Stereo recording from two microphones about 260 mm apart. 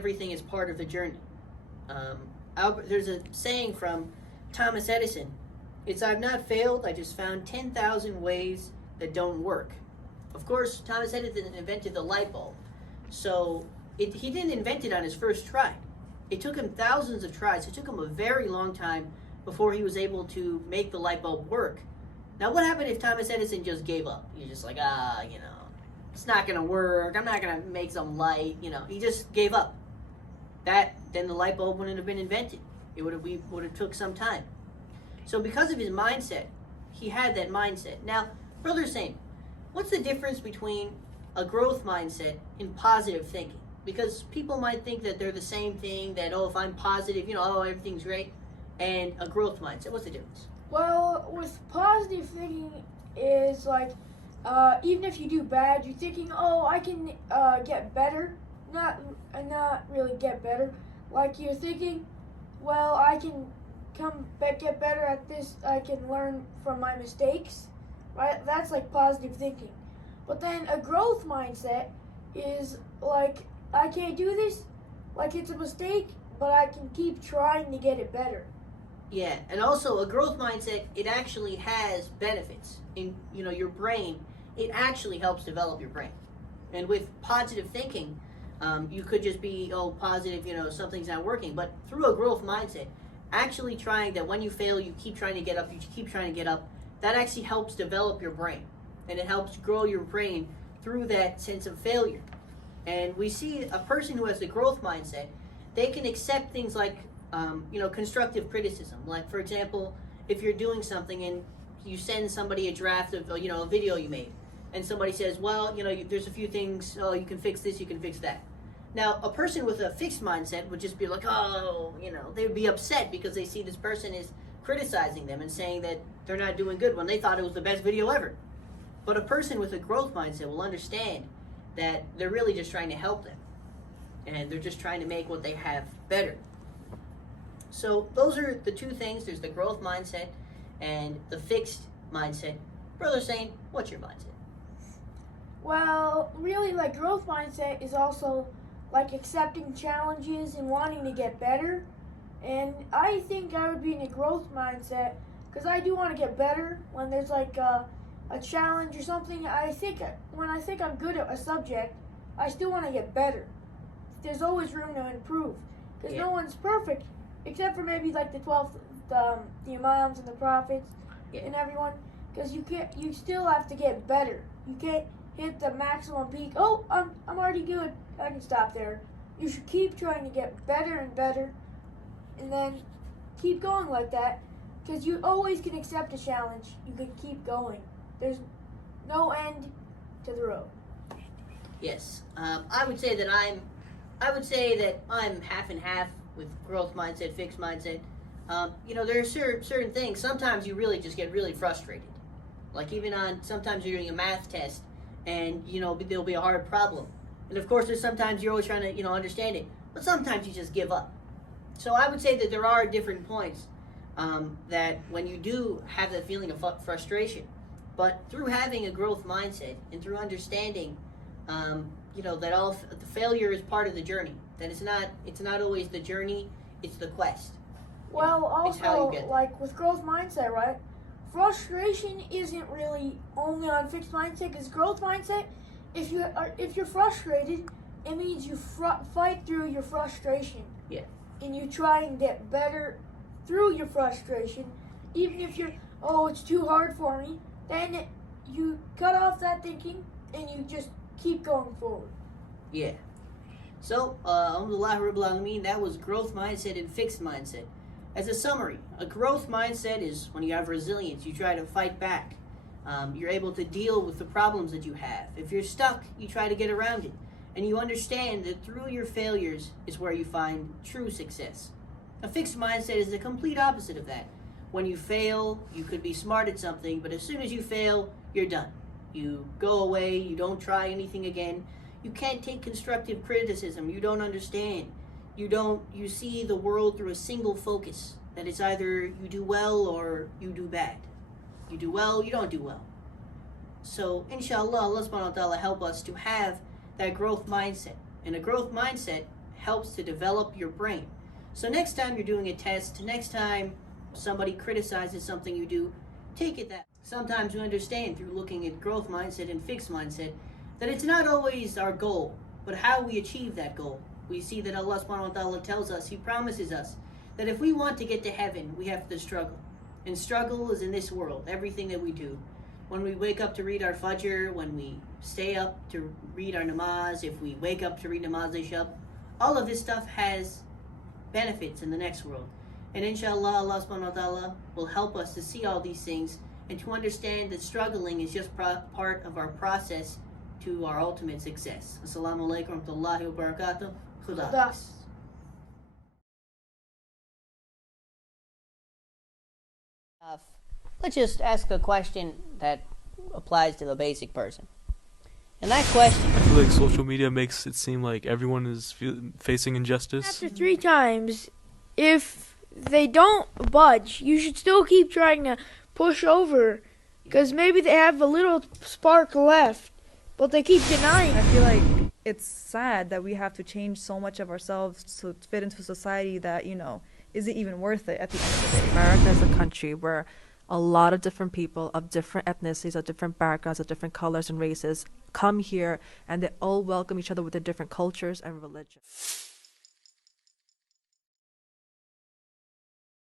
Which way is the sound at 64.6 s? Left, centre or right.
Centre.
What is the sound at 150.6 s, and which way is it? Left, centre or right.
A woman's voice, centre.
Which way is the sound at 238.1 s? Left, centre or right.
Right.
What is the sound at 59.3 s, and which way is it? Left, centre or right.
A woman's voice, centre.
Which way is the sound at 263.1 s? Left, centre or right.
Centre.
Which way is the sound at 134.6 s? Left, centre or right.
Centre.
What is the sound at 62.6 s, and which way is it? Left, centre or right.
A woman's voice, centre.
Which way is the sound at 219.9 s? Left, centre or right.
Centre.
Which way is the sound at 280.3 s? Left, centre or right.
Centre.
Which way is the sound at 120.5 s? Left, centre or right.
Centre.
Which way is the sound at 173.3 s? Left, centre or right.
Centre.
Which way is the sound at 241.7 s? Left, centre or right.
Centre.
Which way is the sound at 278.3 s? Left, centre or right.
Centre.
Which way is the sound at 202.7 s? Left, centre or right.
Centre.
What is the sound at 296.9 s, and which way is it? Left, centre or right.
A woman's voice, centre.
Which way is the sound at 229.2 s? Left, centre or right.
Centre.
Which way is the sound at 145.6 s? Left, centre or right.
Centre.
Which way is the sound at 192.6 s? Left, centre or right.
Centre.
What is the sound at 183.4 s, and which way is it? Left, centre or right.
A woman's voice, centre.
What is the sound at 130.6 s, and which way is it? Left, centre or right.
A woman's voice, centre.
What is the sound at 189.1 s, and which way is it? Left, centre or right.
A woman's voice, centre.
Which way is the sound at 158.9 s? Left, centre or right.
Centre.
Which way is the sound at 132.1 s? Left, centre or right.
Centre.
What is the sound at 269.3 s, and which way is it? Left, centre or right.
Speech, centre.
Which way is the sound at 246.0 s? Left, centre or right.
Centre.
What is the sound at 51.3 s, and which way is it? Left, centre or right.
A woman's voice, centre.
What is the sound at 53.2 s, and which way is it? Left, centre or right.
A woman's voice, centre.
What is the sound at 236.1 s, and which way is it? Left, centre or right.
A woman's voice, centre.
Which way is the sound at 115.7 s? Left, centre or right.
Centre.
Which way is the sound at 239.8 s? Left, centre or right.
Centre.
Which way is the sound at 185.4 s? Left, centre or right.
Centre.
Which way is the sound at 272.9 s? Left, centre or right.
Centre.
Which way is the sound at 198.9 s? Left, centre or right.
Centre.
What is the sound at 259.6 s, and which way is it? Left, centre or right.
Speech, centre.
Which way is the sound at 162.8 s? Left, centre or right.
Centre.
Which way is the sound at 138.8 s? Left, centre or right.
Centre.